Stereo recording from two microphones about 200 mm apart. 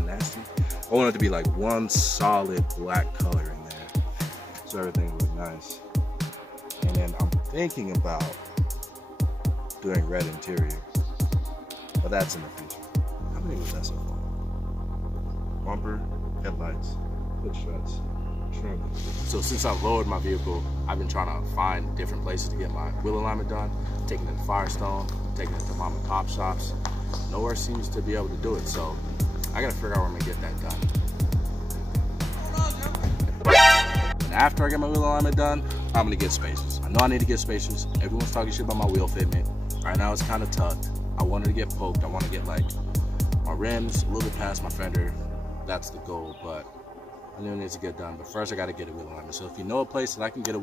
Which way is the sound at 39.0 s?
Centre (ahead or behind).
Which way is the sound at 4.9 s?
Centre (ahead or behind).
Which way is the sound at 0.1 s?
Centre (ahead or behind).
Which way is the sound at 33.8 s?
Centre (ahead or behind).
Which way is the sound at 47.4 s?
10° right (ahead or behind).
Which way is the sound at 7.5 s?
10° right (ahead or behind).